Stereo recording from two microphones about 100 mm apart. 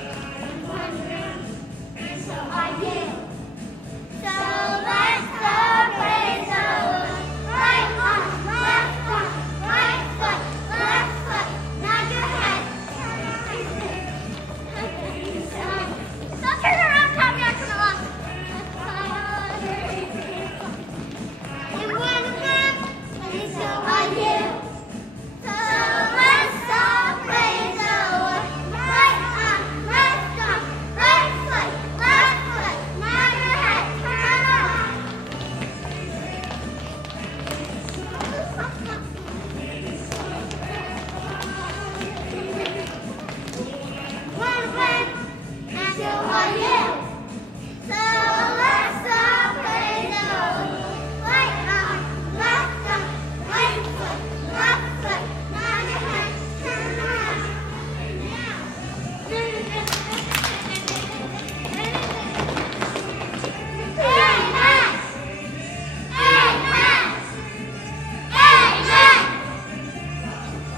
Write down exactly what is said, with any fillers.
I'm wondering, and so are you. So let's celebrate the right arm, left arm, right foot, left foot, nod your head. Don't turn around, Tommy, I'm coming along. I'm wondering, and so are you. So let's celebrate the right arm, left arm, right foot, left foot, nod your head, turn around. One win, and so are you. So let's celebrate the right arm, left arm, right foot, left foot, nod your head, turn around. Amen. Amen. Amen.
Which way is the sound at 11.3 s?
15° left (ahead or behind).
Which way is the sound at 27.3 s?
15° left (ahead or behind).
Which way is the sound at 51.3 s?
20° left (ahead or behind).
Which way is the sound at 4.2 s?
15° left (ahead or behind).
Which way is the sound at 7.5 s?
5° left (ahead or behind).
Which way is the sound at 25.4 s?
15° left (ahead or behind).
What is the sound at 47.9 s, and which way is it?
Child singing, 15° left (ahead or behind).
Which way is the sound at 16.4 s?
5° left (ahead or behind).